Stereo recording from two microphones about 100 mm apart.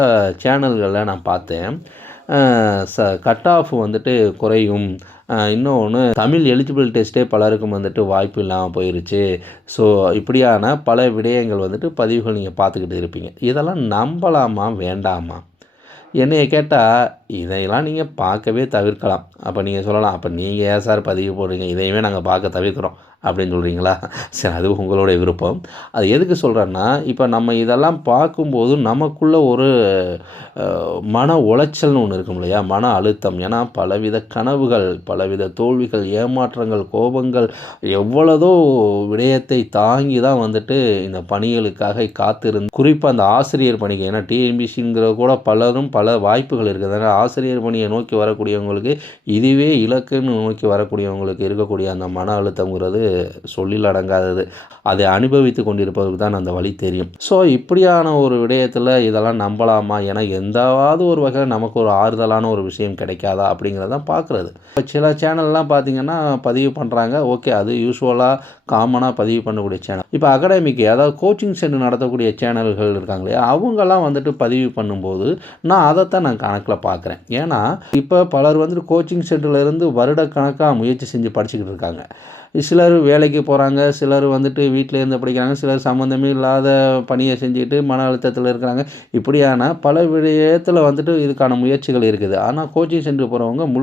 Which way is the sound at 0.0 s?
20° left (ahead or behind).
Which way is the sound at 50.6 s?
20° left (ahead or behind).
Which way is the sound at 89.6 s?
25° left (ahead or behind).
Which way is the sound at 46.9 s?
20° left (ahead or behind).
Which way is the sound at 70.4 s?
25° left (ahead or behind).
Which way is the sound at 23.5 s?
25° left (ahead or behind).